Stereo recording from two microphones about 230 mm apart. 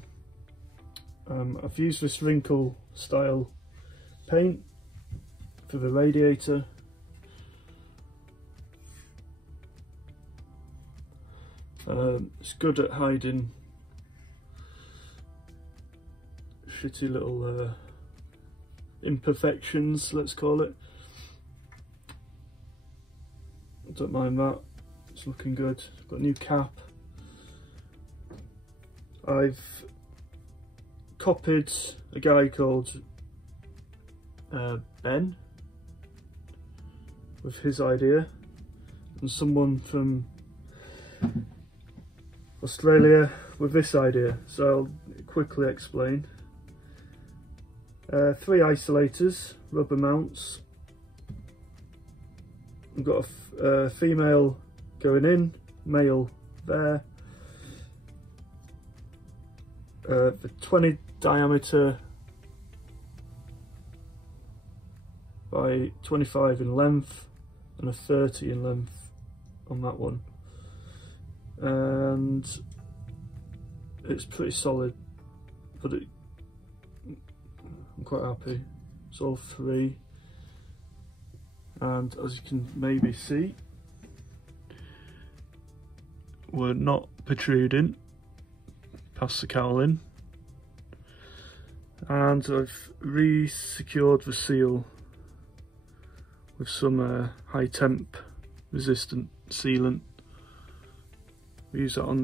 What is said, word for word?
Um, I've used this wrinkle style paint for the radiator. Um, it's good at hiding shitty little uh, imperfections, let's call it. Don't mind that, it's looking good. Got a new cap. I've copied a guy called uh, Ben with his idea, and someone from Australia with this idea, so I'll quickly explain. Uh, three isolators, rubber mounts. We've got a f uh, female going in, male there. Uh, the twenty diameter by twenty-five in length and a thirty in length on that one. And it's pretty solid, but it, I'm quite happy. It's all three, and as you can maybe see, we're not protruding past the cowling, and I've re-secured the seal with some uh, high temp resistant sealant. We use that on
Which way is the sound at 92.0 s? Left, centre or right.
Centre.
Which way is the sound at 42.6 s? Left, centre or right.
Centre.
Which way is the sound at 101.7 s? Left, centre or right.
Centre.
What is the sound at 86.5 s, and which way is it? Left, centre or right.
Speech, centre.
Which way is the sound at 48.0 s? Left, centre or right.
Centre.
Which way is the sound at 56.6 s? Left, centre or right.
Centre.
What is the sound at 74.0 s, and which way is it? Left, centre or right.
Speech, left.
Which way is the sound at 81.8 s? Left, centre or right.
Centre.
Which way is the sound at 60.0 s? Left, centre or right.
Centre.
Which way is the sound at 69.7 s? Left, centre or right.
Centre.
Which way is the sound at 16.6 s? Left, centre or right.
Left.